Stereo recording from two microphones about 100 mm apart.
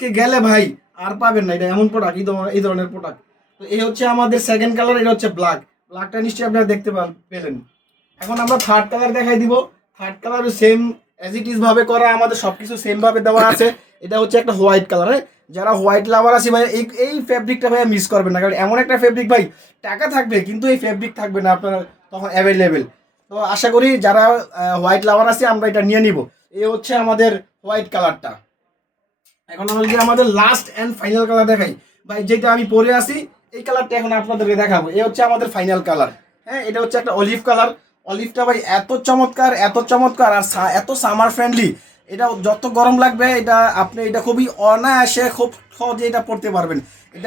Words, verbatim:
আজকে গেলে ভাই আর পাবেন না, এটা এমন প্রোডাক্ট, এই ধরনের প্রোডাক্ট। তো এই হচ্ছে আমাদের সেকেন্ড কালার, এটা হচ্ছে ব্ল্যাক, ব্ল্যাকটা নিশ্চয়ই আপনারা দেখতে পেলেন। এখন আমরা থার্ড কালার দেখাই দিব। Third colour same as it is ভাবে করা, আমাদের সব কিছু সেম ভাবে দেওয়া আছে। এটা হচ্ছে একটা হোয়াইট কালার, যারা হোয়াইট লাভার আছে ভাই এই এই ফেব্রিকটা ভাই মিস করবেন না, কারণ এমন একটা ফেব্রিক ভাই টাকা থাকবে কিন্তু এই ফেব্রিক থাকবে না আপনার তখন অ্যাভেলেবেল। তো আশা করি যারা হোয়াইট লাভার আছে আমরা এটা নিয়ে নিব। এই হচ্ছে আমাদের হোয়াইট কালারটা। এখন আমরা যদি আমাদের লাস্ট অ্যান্ড ফাইনাল কালার দেখাই ভাই, যেটা আমি পরে আসি এই কালারটা এখন আপনাদেরকে দেখাবো। এই হচ্ছে আমাদের ফাইনাল কালার। হ্যাঁ, এটা হচ্ছে একটা অলিভ কালার। অলিভটা ভাই এত চমৎকার, এত চমৎকার আর এত সামার ফ্রেন্ডলি, এটা যত গরম লাগবে এটা আপনি এটা খুবই অনায়াসে খুব সহজে এটা পড়তে পারবেন। এটা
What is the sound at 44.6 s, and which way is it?
Speech, centre (ahead or behind).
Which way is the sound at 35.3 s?
Centre (ahead or behind).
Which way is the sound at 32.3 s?
10° left (ahead or behind).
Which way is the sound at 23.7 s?
30° left (ahead or behind).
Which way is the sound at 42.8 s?
15° right (ahead or behind).